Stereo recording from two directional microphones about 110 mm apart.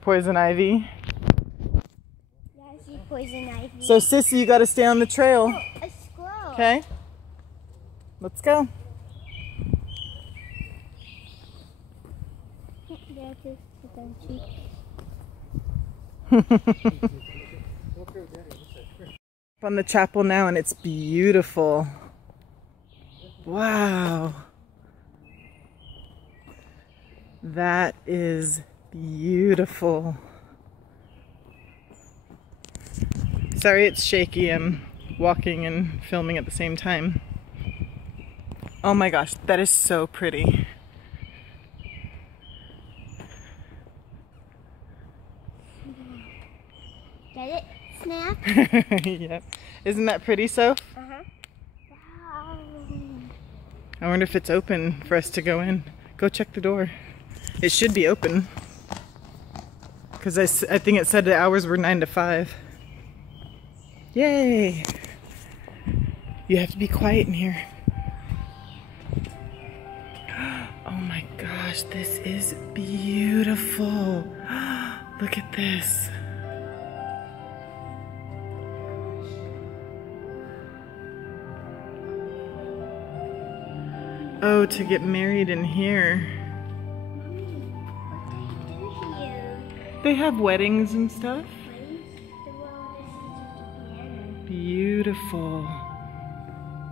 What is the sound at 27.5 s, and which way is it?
Speech, 10° right (ahead or behind).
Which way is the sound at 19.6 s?
20° right (ahead or behind).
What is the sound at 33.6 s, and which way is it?
Speech, 15° right (ahead or behind).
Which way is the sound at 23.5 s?
10° right (ahead or behind).